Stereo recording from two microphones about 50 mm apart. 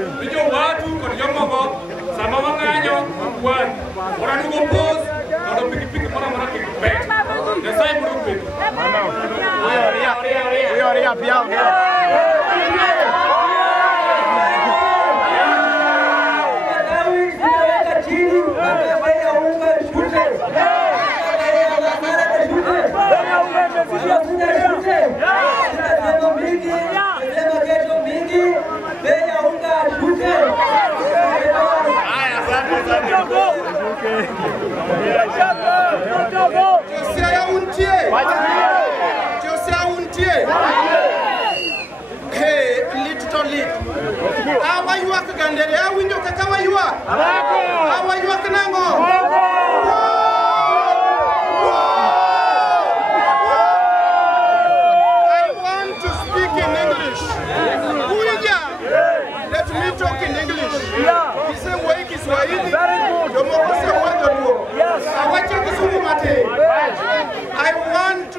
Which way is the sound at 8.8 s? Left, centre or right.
Right.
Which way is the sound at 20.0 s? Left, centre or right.
Right.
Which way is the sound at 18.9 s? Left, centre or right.
Centre.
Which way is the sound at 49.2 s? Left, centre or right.
Right.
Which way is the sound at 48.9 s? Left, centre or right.
Centre.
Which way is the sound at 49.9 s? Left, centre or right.
Centre.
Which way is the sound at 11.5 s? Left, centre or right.
Right.